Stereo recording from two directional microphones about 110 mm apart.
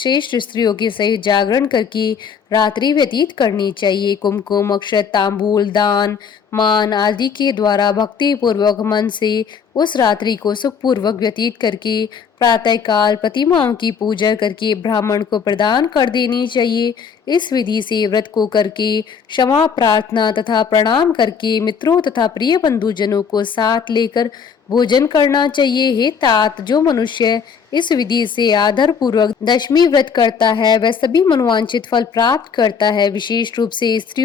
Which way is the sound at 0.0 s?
45° left (ahead or behind).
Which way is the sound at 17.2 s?
40° left (ahead or behind).